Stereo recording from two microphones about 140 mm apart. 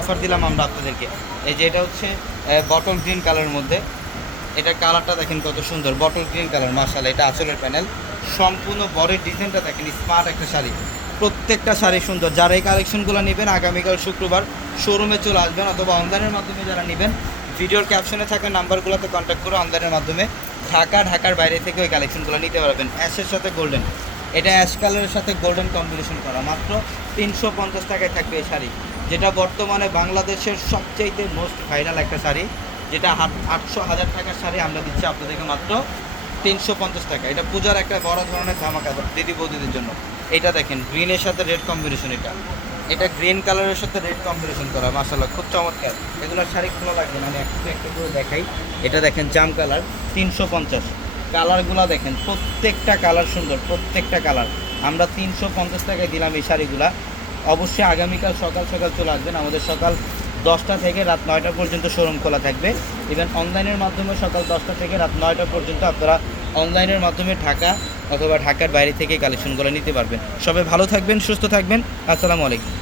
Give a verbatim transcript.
Offer দিলাম আমরা আপনাদেরকে। এই যে এটা হচ্ছে বটল গ্রিন কালারের মধ্যে, এটার কালারটা দেখেন কত সুন্দর, বটল গ্রিন কালার মাশাআল্লাহ। এটা আঁচলের প্যানেল, সম্পূর্ণ বডির ডিজাইনটা দেখেন, স্মার্ট একটা শাড়ি, প্রত্যেকটা শাড়ি সুন্দর। যারা এই কালেকশনগুলো নেবেন আগামীকাল শুক্রবার শোরুমে চলে আসবেন, অথবা অনলাইনের মাধ্যমে যারা নেবেন ভিডিওর ক্যাপশনে থাকা নাম্বারগুলোতে কন্ট্যাক্ট করে অনলাইনের মাধ্যমে ঢাকা ঢাকার বাইরে থেকে ওই কালেকশনগুলো নিতে পারবেন। অ্যাশের সাথে গোল্ডেন, এটা অ্যাশ কালারের সাথে গোল্ডেন কম্বিনেশন করা, মাত্র তিনশো পঞ্চাশ টাকায় থাকবে এই শাড়ি, যেটা বর্তমানে বাংলাদেশের সবচাইতে মোস্ট ভাইরাল একটা শাড়ি, যেটা আটশো হাজার টাকার শাড়ি আমরা দিচ্ছি আপনাদেরকে মাত্র তিনশো পঞ্চাশ টাকা। এটা পূজার একটা বড় ধরনের ধামাকা দিদি বৌদিদের জন্য। এটা দেখেন গ্রিনের সাথে রেড কম্বিনেশন, এটা এটা গ্রিন কালারের সাথে রেড কম্বিনেশন করা মাশাআল্লাহ, খুব চমৎকার। এগুলোর শাড়ি খোলা লাগবে না, আমি একটু একটু করে দেখাই। এটা দেখেন জাম কালার, তিনশো পঞ্চাশ। কালারগুলো দেখেন, প্রত্যেকটা কালার সুন্দর, প্রত্যেকটা কালার। আমরা তিনশো পঞ্চাশ টাকায় দিলাম এই শাড়িগুলা। অবশ্যই আগামীকাল সকাল সকাল চলে আসবেন, আমাদের সকাল দশটা থেকে রাত নয়টা পর্যন্ত শোরুম খোলা থাকবে। ইভেন অনলাইনের মাধ্যমে সকাল দশটা থেকে রাত নয়টা পর্যন্ত আপনারা অনলাইনের মাধ্যমে ঢাকা অথবা ঢাকার বাইরে থেকে কালেকশনগুলো নিতে পারবেন। সবাই ভালো থাকবেন, সুস্থ থাকবেন, আসসালামু আলাইকুম।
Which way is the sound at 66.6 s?
90° left.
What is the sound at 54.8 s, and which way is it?
Speech, 75° left (ahead or behind).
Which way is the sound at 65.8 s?
60° left (ahead or behind).